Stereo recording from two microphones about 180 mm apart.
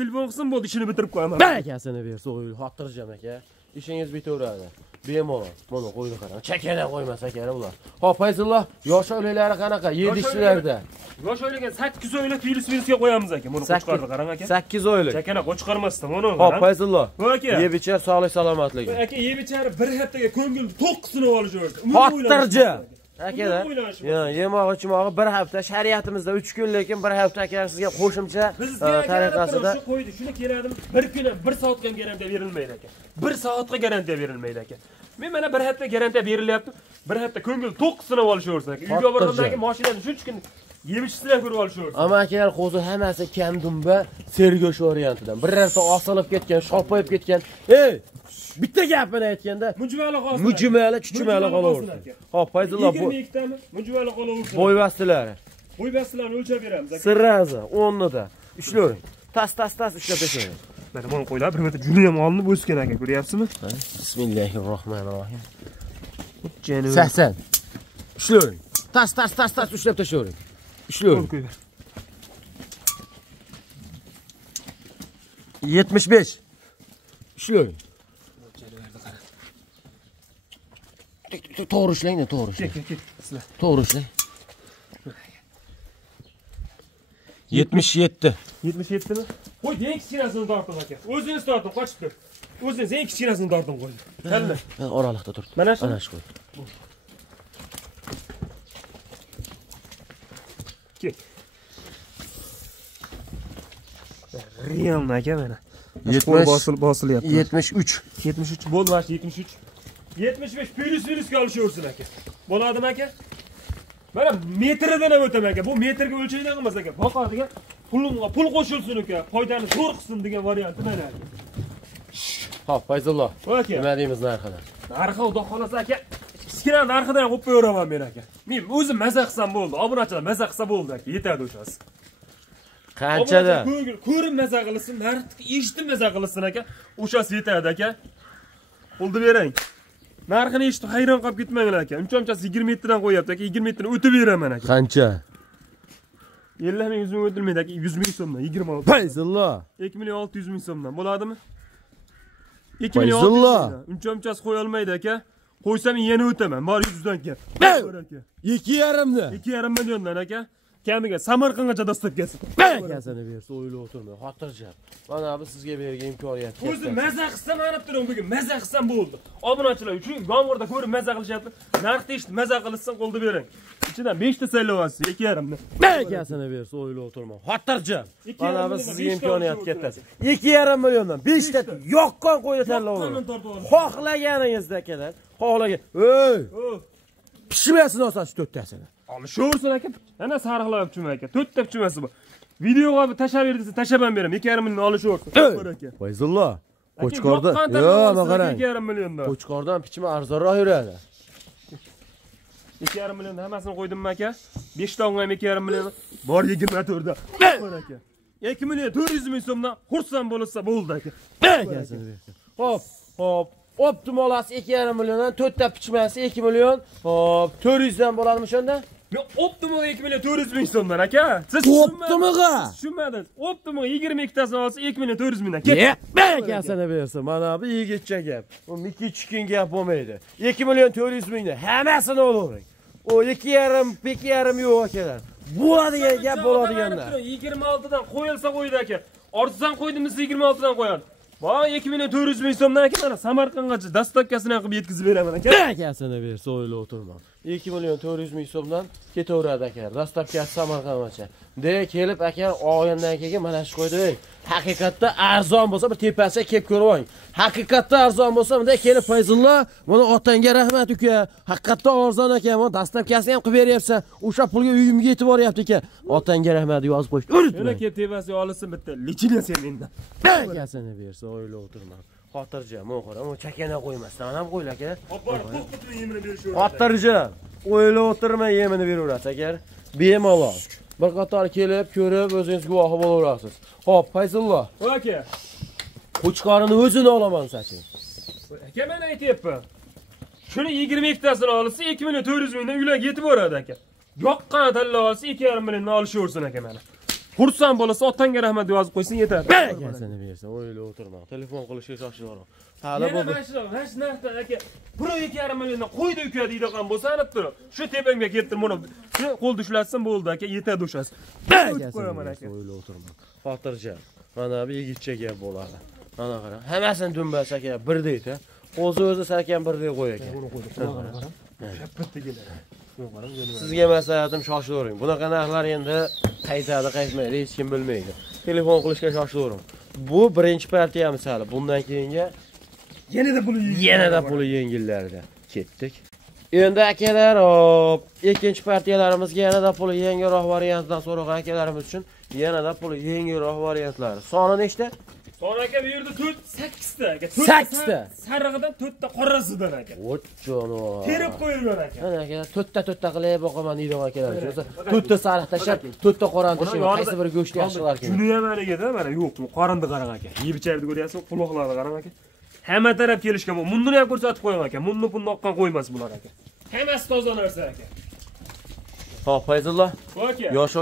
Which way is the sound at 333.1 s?
65° left (ahead or behind).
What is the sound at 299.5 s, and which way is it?
A man's voice, centre (ahead or behind).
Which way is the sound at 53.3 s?
50° right (ahead or behind).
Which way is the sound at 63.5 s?
35° left (ahead or behind).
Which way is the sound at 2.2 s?
20° right (ahead or behind).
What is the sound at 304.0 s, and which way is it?
Speech, 75° left (ahead or behind).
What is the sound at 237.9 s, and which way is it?
Speech, 5° left (ahead or behind).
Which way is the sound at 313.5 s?
5° right (ahead or behind).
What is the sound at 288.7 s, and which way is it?
Speech, 75° left (ahead or behind).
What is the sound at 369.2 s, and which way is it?
Speech, 5° left (ahead or behind).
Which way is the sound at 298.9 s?
20° right (ahead or behind).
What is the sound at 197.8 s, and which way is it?
Speech, 15° right (ahead or behind).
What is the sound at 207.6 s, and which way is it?
Speech, 15° right (ahead or behind).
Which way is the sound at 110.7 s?
50° right (ahead or behind).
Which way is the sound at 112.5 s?
55° right (ahead or behind).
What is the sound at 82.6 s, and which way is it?
Speech, 10° right (ahead or behind).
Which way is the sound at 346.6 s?
55° right (ahead or behind).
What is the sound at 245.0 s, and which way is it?
Speech, 15° right (ahead or behind).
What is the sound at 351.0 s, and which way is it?
A man's voice, 65° right (ahead or behind).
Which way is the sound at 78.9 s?
25° right (ahead or behind).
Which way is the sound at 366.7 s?
55° right (ahead or behind).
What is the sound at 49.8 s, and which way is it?
A man's voice, 50° right (ahead or behind).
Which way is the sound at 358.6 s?
5° left (ahead or behind).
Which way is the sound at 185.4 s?
10° left (ahead or behind).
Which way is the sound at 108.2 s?
15° right (ahead or behind).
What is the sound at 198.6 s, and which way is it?
Speech, 5° left (ahead or behind).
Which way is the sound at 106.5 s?
20° right (ahead or behind).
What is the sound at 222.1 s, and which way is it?
Speech, 25° right (ahead or behind).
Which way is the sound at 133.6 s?
45° right (ahead or behind).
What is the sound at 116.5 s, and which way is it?
Speech, 35° right (ahead or behind).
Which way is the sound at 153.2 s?
20° right (ahead or behind).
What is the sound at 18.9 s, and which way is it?
A man's voice, 50° right (ahead or behind).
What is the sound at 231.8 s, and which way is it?
Speech, 10° left (ahead or behind).